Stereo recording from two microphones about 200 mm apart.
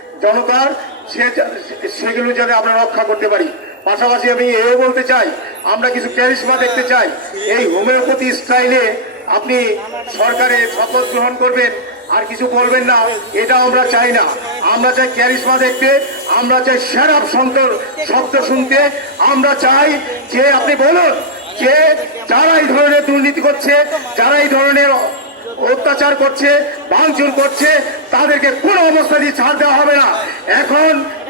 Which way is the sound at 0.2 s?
50° right (ahead or behind).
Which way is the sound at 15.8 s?
50° right (ahead or behind).